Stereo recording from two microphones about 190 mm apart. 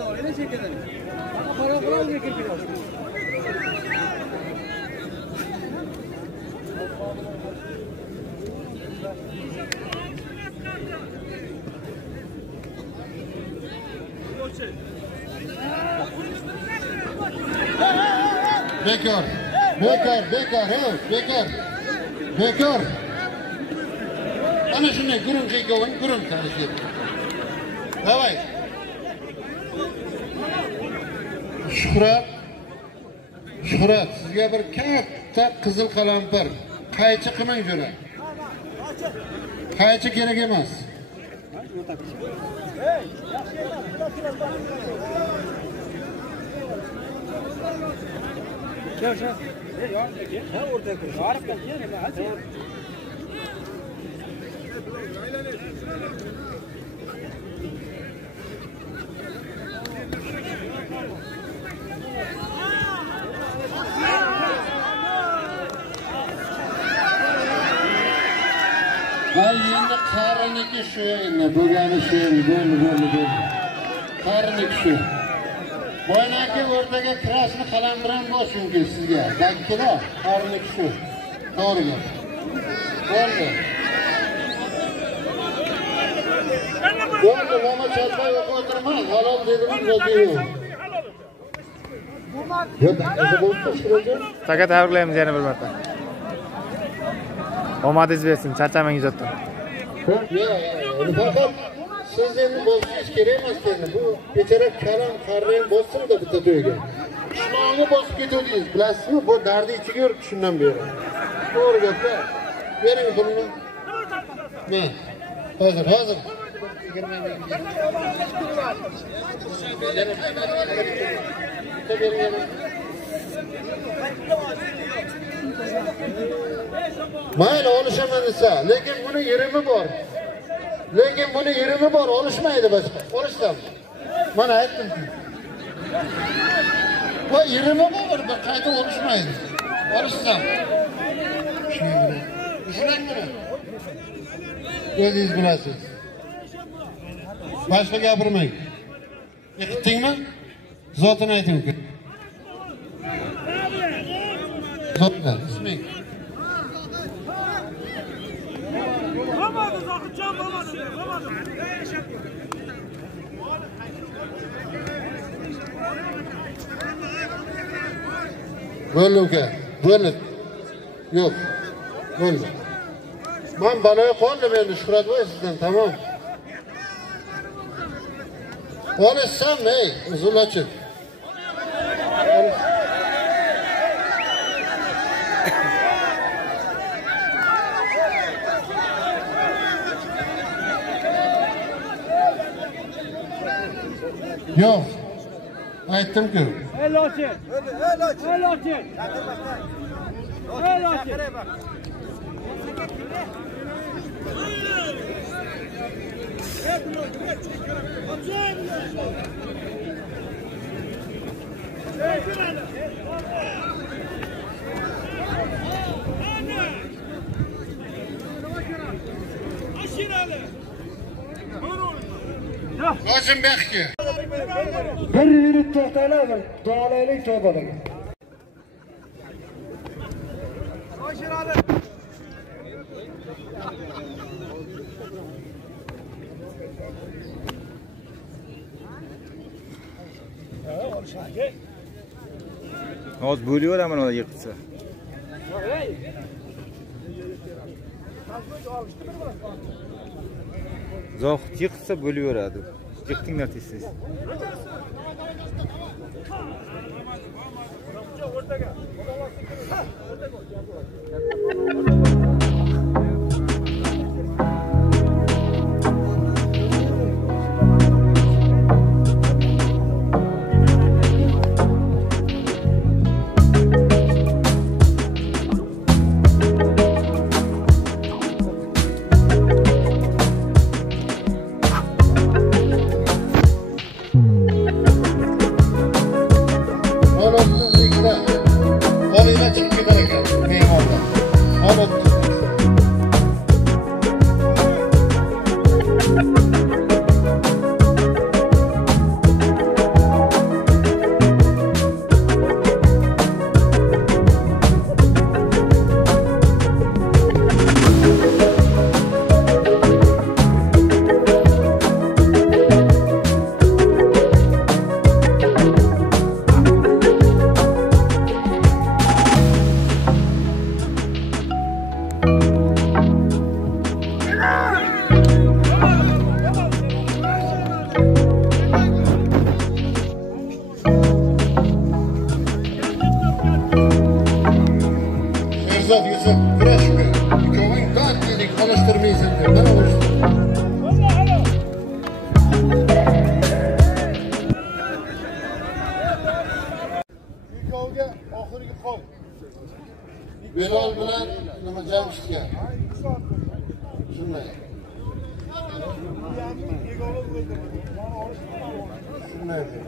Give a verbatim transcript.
Bekar, bekar, bekar, ho, bekar, bekar. Ana shunday gurum qiyqovin, gurum tanishib. Davay. Shuhrat, Shuhrat, sizga bir katta qizil qalampir. Qaychi qilmang jo'ra. Qaychi kerak emas. Yaşa. E ya, ha orada dur. Arif'ten gel hadi. Ay endi qariniki shu endi, bo'lgani shu endi, bo'ldi, bo'ldi, bo'ldi. Qariniki shu. Boynaki o'rtaga krasni qalambiram bor chunki sizga. Dakkida qariniki shu. To'g'ri. Bo'ldi. Bo'ldi, nima chatday o'qotirman, halol dedim, dedi. Yo'q, taka tabriklaymiz yana bir marta. Omadingiz bersin, charchamang ijodda. Yo'q, yo'q, faqat siz endi bo'lishingiz kerak emas endi. Bu bechara kalam qarang bo'lsin-da bitta to'yga. Shunga bosib ketdingiz, bilasizmi? Bu dardi ichiga yurib shundan beri. To'g'ri gap-da. Bering pulni. Ne? Hozir, hozir. Mayli olishaman desa, lekin buni yerimi bor. Lekin buni yerimi bor, olishmaydi boshqa. Olishsam. Mana aytdim. Bu yerimi bor, bir qayta olishmaydi. Olishsam. Ishlang-mi? O'zingiz bilasiz. Boshqa gapirmang. Yiqitdingmi? Zotini ayting uka. Zotlar, isming. Bo'lmadi, Zohidjon, bo'lmadi, bo'lmadi. Bo'ldi uka, bo'ldi. Yo'q. Bo'ldi. Men baloga qoldim endi Shuhratboy sizdan, tamom. Olishsam, ey, uzunlachib. Yo'q, aytdim-ku. El ochi. El ochi. El ochi. El ochi. Nozimbekka. Bir minut to'xtanglar, duolaylik tavbalarga. Oshirali. Hozir bo'layveraman ona yiqitsa. Zohid yiqitsa bo'laveradi. Yiqtinglar tez-tez. Belol bilan nima Jamshidga. Shunday. Shunday.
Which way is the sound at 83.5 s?
55° left (ahead or behind).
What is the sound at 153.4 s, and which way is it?
Vehicle, 60° left (ahead or behind).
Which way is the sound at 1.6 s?
60° right (ahead or behind).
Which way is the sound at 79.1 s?
20° right (ahead or behind).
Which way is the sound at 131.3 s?
10° right (ahead or behind).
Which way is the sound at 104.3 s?
50° right (ahead or behind).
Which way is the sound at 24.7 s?
30° left (ahead or behind).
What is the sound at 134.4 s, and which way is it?
A man's voice, 15° left (ahead or behind).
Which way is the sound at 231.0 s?
20° left (ahead or behind).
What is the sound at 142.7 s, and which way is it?
A man's voice, 50° left (ahead or behind).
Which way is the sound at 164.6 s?
55° right (ahead or behind).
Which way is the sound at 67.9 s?
45° right (ahead or behind).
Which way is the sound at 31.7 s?
55° left (ahead or behind).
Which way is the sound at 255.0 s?
45° left (ahead or behind).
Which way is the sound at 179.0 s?
25° left (ahead or behind).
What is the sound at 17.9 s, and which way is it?
Music, 40° left (ahead or behind).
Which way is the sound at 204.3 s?
20° right (ahead or behind).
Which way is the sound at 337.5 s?
60° left (ahead or behind).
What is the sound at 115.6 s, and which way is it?
A man's voice, 50° left (ahead or behind).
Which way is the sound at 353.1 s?
15° right (ahead or behind).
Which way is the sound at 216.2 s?
50° left (ahead or behind).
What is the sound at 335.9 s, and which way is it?
Speech, 45° left (ahead or behind).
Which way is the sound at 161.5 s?
50° right (ahead or behind).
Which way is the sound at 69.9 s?
30° right (ahead or behind).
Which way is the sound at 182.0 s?
40° right (ahead or behind).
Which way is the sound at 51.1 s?
45° left (ahead or behind).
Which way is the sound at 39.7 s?
60° left (ahead or behind).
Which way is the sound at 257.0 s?
60° left (ahead or behind).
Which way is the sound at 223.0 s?
55° left (ahead or behind).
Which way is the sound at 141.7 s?
45° left (ahead or behind).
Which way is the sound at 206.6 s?
35° right (ahead or behind).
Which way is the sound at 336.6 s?
55° left (ahead or behind).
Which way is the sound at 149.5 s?
40° left (ahead or behind).